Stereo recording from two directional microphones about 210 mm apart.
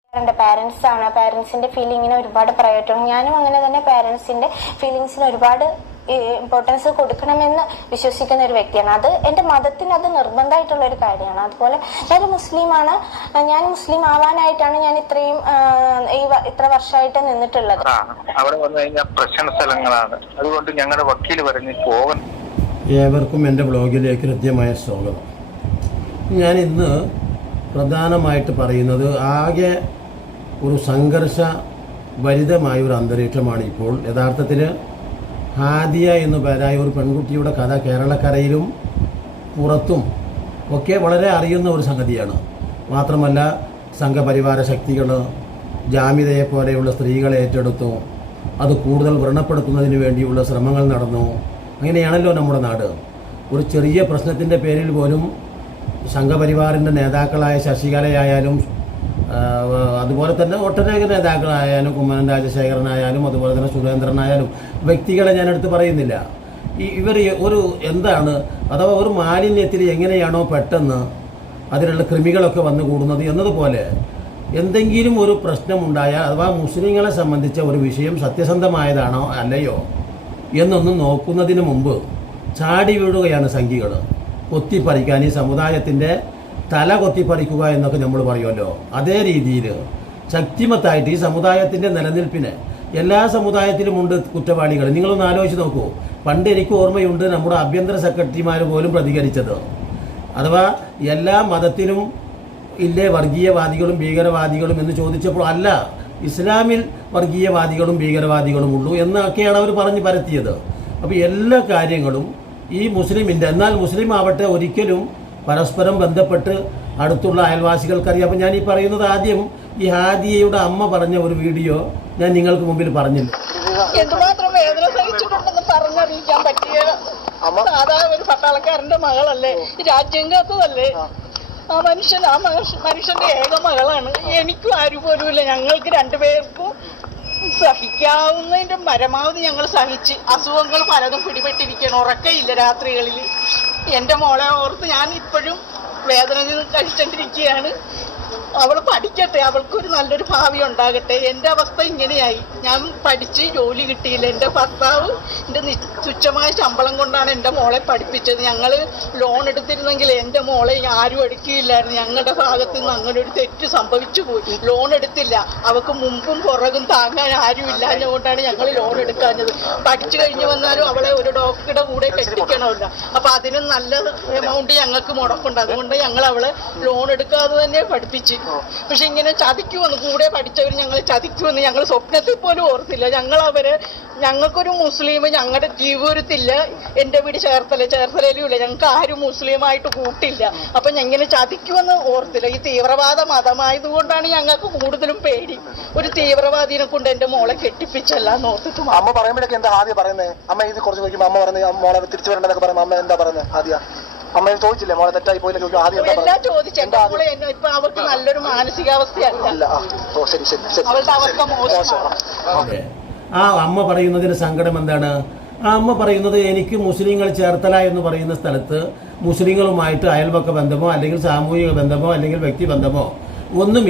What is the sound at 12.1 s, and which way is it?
A woman's voice, 45° left (ahead or behind).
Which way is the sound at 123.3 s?
15° left (ahead or behind).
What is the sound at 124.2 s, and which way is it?
A woman's voice, 15° left (ahead or behind).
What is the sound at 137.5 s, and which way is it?
Speech, 10° left (ahead or behind).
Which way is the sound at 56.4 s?
5° right (ahead or behind).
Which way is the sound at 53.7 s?
5° right (ahead or behind).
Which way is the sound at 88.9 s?
5° right (ahead or behind).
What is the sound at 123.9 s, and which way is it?
A woman's voice, 40° left (ahead or behind).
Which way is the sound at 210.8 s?
15° left (ahead or behind).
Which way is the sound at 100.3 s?
5° right (ahead or behind).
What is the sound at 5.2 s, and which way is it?
A woman's voice, 45° left (ahead or behind).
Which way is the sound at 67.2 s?
5° right (ahead or behind).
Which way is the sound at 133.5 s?
15° left (ahead or behind).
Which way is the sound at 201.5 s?
15° left (ahead or behind).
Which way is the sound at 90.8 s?
5° right (ahead or behind).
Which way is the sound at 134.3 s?
10° left (ahead or behind).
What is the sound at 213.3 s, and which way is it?
A man's voice, 5° right (ahead or behind).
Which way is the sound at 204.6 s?
40° left (ahead or behind).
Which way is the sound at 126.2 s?
45° left (ahead or behind).